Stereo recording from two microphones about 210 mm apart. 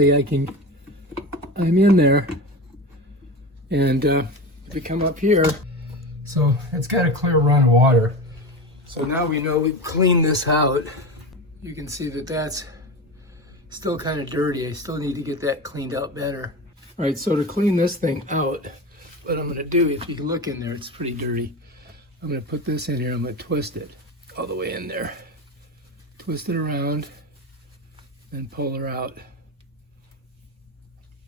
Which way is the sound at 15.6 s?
15° right (ahead or behind).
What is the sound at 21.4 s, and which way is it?
Speech, 50° right (ahead or behind).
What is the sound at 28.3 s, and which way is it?
Speech, 45° right (ahead or behind).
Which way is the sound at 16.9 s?
30° right (ahead or behind).